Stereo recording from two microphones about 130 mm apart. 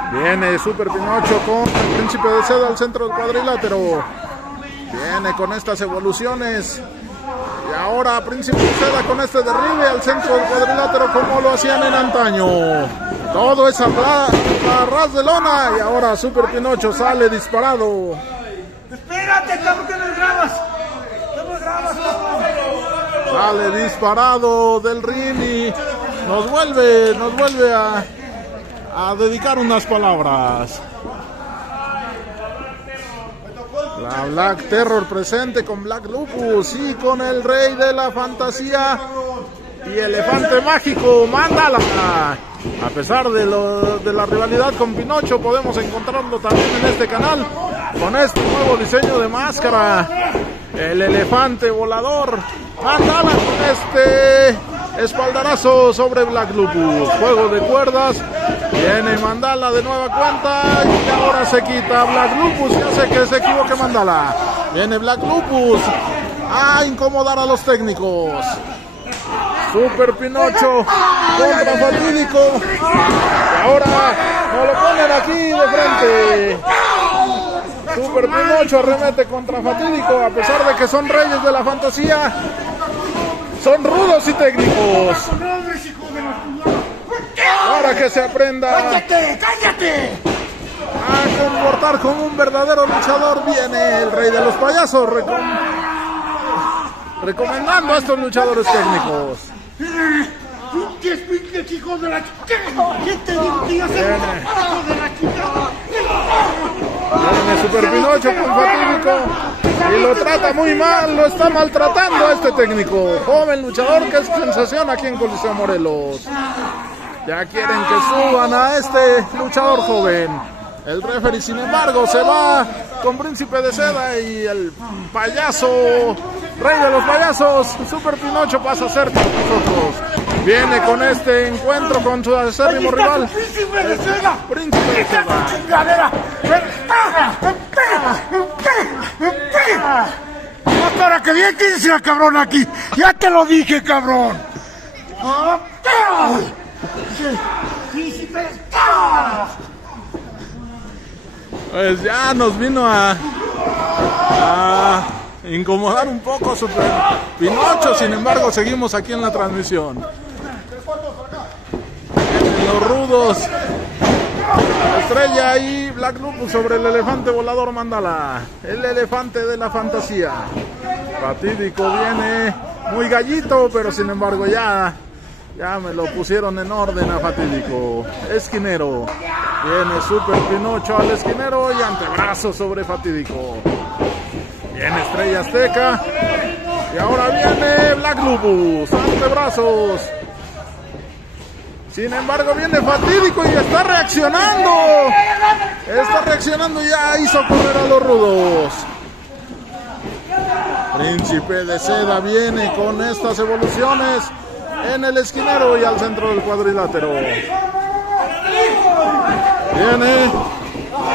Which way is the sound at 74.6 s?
15° right (ahead or behind).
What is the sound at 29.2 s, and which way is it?
A man's voice, 70° right (ahead or behind).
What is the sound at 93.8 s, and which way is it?
A man's voice, 25° right (ahead or behind).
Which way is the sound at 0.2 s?
5° right (ahead or behind).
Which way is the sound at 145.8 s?
15° left (ahead or behind).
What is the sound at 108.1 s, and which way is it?
A man's voice, 10° right (ahead or behind).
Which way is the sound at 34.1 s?
25° right (ahead or behind).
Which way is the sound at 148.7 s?
25° left (ahead or behind).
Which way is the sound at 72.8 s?
15° left (ahead or behind).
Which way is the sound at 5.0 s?
30° right (ahead or behind).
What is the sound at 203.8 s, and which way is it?
A man's voice, 25° right (ahead or behind).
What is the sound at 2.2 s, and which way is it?
A man's voice, 35° right (ahead or behind).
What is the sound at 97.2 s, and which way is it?
A man's voice, 15° right (ahead or behind).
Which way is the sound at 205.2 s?
25° right (ahead or behind).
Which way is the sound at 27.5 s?
35° right (ahead or behind).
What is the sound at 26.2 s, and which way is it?
A man's voice, 45° right (ahead or behind).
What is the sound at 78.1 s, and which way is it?
A man's voice, 5° right (ahead or behind).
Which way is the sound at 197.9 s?
35° right (ahead or behind).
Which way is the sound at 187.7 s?
15° right (ahead or behind).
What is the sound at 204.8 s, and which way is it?
A man's voice, 35° right (ahead or behind).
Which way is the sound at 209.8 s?
50° right (ahead or behind).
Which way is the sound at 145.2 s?
Centre (ahead or behind).